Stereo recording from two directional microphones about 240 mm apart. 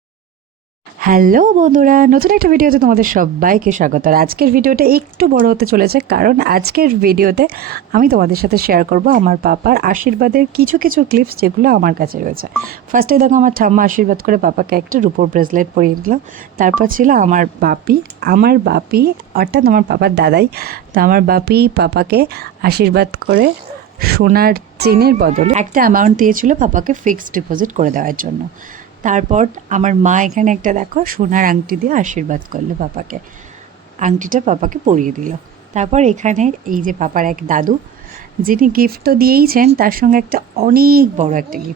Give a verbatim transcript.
Hello বন্ধুরা, নতুন একটা ভিডিওতে তোমাদের সবাইকে স্বাগত। আর আজকের ভিডিওটা একটু বড় হতে চলেছে, কারণ আজকের ভিডিওতে আমি তোমাদের সাথে শেয়ার করব আমার পাপার আশীর্বাদের কিছু কিছু ক্লিপস যেগুলো আমার কাছে রয়েছে। ফার্স্টে দেখো আমার ঠাম্মা আশীর্বাদ করে পাপাকে একটা রূপোর ব্রেসলেট পরিয়ে দিল। তারপর ছিল আমার বাপি আমার বাপি অর্থাৎ আমার পাপার দাদাই। তো আমার বাপি পাপাকে আশীর্বাদ করে সোনার চেনের বদলে একটা অ্যামাউন্ট দিয়েছিল পাপাকে ফিক্সড ডিপোজিট করে দেওয়ার জন্য। তারপর আমার মা এখানে একটা দেখো সোনার আংটি দিয়ে আশীর্বাদ করলো পাপাকে, আংটিটা পাপাকে পরিয়ে দিল। তারপর এখানে এই যে পাপার এক দাদু, যিনি গিফট তো দিয়েইছেন, তার সঙ্গে একটা অনেক বড় একটা গিফট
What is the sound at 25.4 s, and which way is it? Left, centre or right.
Speech, right.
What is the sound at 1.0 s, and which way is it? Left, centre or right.
Speech, right.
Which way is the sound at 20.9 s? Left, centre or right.
Right.